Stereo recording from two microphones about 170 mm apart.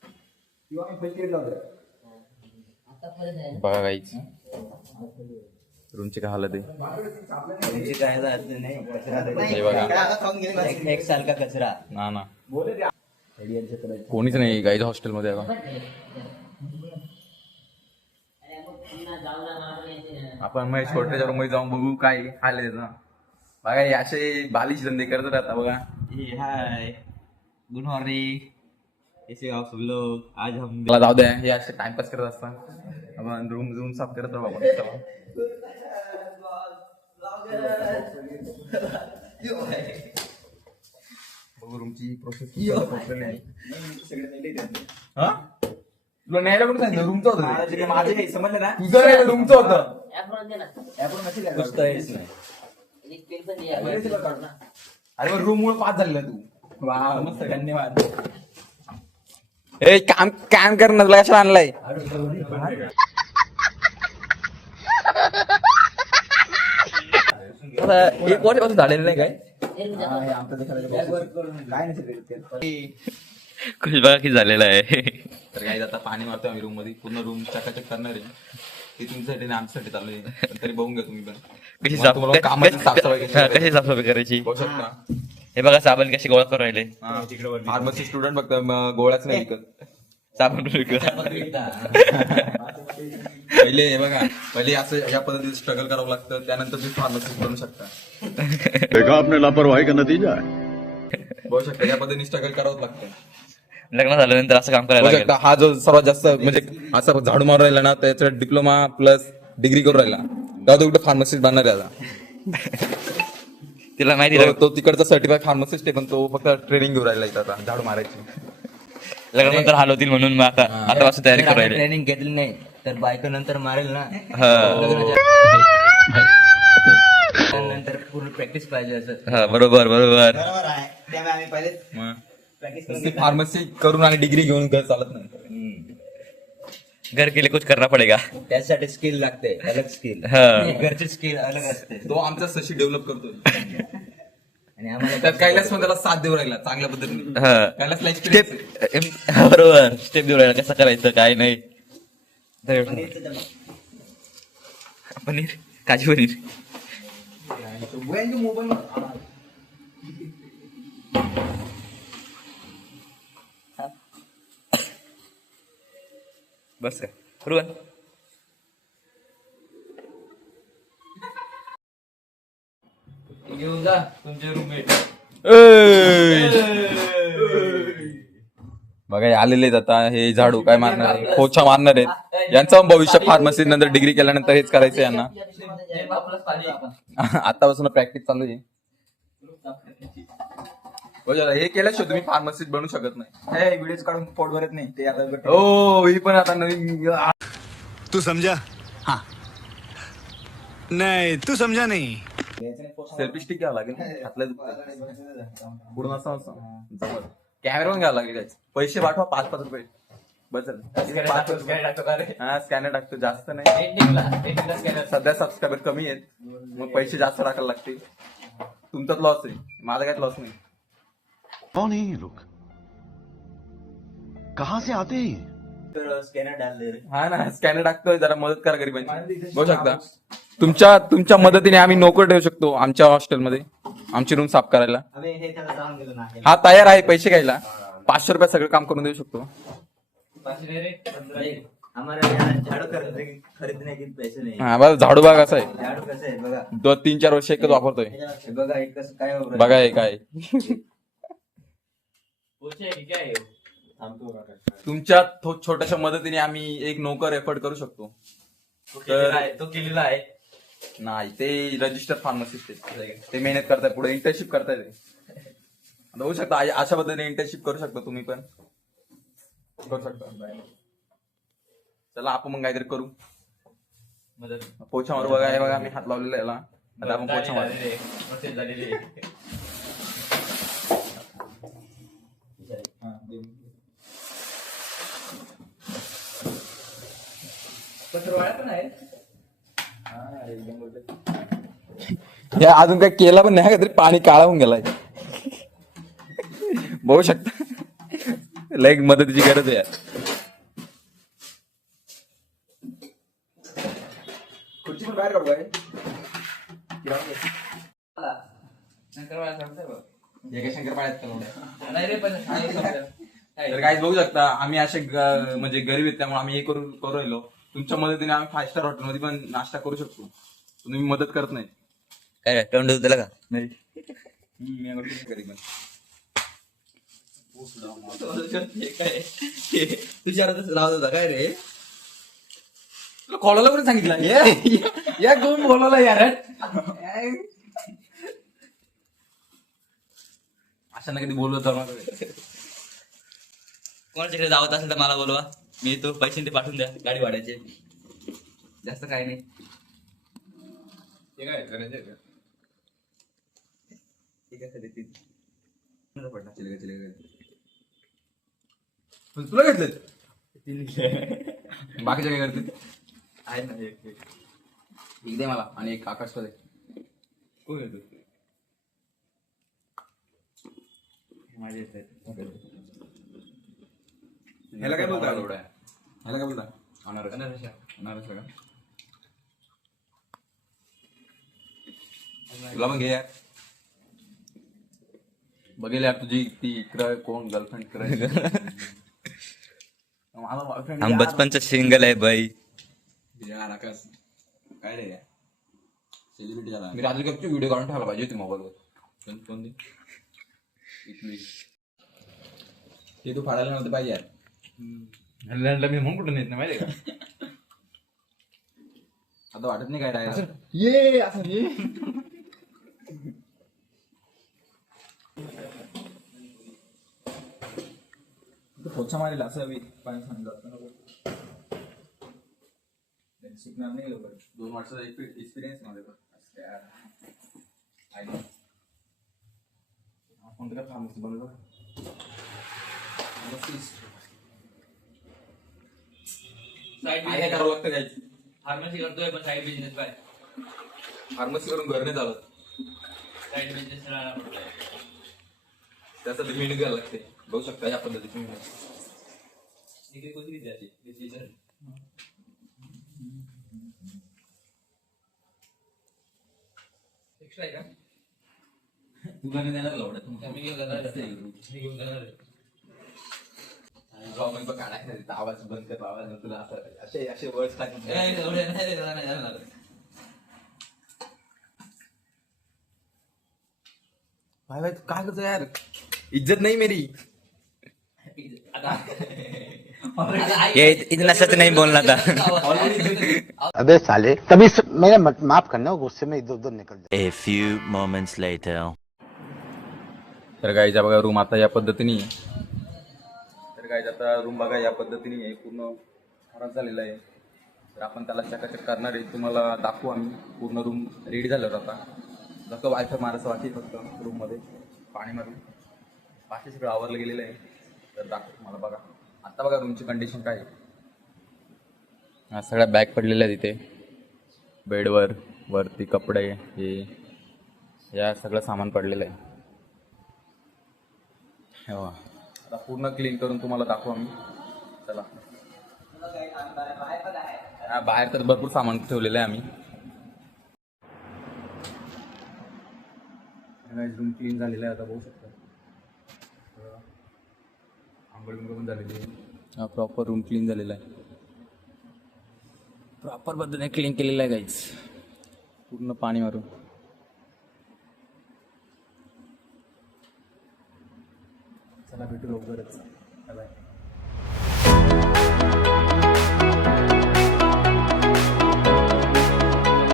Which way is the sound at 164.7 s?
35° left (ahead or behind).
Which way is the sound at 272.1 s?
10° left (ahead or behind).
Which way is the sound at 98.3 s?
15° left (ahead or behind).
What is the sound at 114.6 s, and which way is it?
A man's voice, 25° right (ahead or behind).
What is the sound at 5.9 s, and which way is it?
Speech, 10° right (ahead or behind).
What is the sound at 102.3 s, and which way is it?
A man's voice, 45° right (ahead or behind).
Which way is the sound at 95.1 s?
15° left (ahead or behind).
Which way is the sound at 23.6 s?
10° left (ahead or behind).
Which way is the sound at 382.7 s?
10° left (ahead or behind).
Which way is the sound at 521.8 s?
5° left (ahead or behind).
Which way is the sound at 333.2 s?
20° right (ahead or behind).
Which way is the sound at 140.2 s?
10° left (ahead or behind).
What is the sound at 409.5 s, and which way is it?
Speech, 30° left (ahead or behind).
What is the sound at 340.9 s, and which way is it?
A man's voice, 15° left (ahead or behind).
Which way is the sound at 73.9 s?
5° left (ahead or behind).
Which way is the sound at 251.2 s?
10° right (ahead or behind).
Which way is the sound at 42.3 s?
35° right (ahead or behind).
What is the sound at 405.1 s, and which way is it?
Speech, 55° right (ahead or behind).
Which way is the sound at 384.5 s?
5° left (ahead or behind).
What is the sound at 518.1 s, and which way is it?
Speech, 10° left (ahead or behind).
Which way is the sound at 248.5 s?
10° left (ahead or behind).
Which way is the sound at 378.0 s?
45° left (ahead or behind).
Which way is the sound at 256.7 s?
Centre (ahead or behind).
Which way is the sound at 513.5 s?
Centre (ahead or behind).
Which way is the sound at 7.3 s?
85° right.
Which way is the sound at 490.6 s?
10° right (ahead or behind).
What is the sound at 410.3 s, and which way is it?
Speech, 60° right (ahead or behind).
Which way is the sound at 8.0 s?
90° left.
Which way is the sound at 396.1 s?
35° left (ahead or behind).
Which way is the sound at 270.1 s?
15° left (ahead or behind).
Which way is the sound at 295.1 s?
15° right (ahead or behind).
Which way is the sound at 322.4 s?
10° left (ahead or behind).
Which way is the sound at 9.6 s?
5° left (ahead or behind).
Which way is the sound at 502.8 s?
5° right (ahead or behind).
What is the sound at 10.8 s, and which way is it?
Speech, 50° left (ahead or behind).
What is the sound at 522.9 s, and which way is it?
Speech, 5° left (ahead or behind).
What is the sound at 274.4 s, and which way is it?
A man's voice, 10° left (ahead or behind).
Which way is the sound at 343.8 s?
45° left (ahead or behind).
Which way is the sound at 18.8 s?
10° left (ahead or behind).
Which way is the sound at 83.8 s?
20° left (ahead or behind).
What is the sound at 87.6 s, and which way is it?
Speech, 20° right (ahead or behind).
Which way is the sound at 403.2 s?
40° right (ahead or behind).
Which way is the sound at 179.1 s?
10° right (ahead or behind).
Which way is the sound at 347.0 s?
55° left (ahead or behind).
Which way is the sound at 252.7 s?
Centre (ahead or behind).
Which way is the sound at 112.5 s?
10° left (ahead or behind).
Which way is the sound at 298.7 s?
15° right (ahead or behind).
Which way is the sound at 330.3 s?
45° left (ahead or behind).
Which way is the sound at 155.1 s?
5° left (ahead or behind).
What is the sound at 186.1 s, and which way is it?
A man's voice, 20° left (ahead or behind).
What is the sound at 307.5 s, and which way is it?
Speech, 50° right (ahead or behind).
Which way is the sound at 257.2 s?
10° left (ahead or behind).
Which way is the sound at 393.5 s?
90° left.